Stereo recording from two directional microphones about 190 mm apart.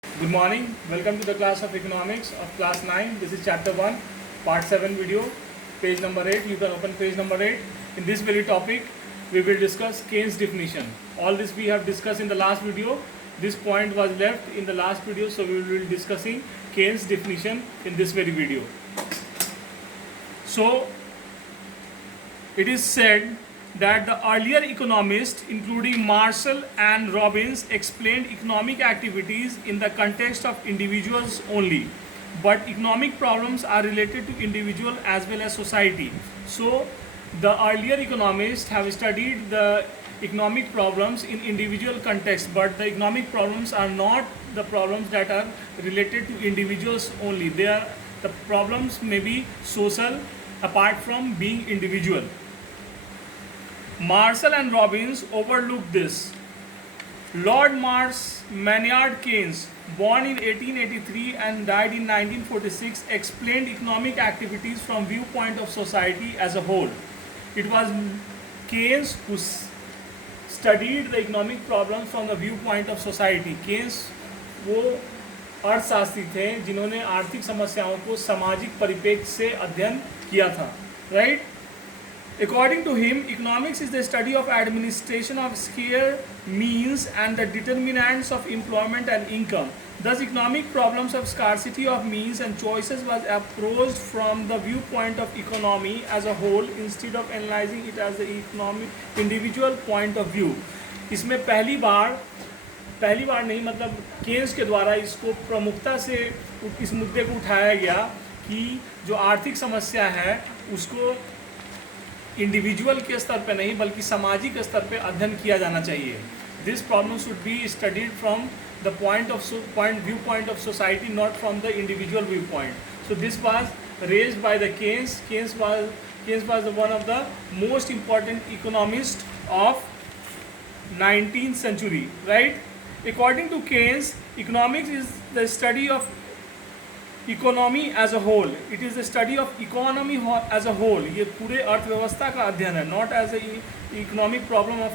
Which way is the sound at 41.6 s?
55° right (ahead or behind).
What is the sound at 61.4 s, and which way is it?
Speech, 55° right (ahead or behind).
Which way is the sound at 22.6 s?
60° right (ahead or behind).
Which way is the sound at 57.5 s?
60° right (ahead or behind).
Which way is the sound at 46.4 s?
55° right (ahead or behind).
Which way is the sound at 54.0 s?
55° right (ahead or behind).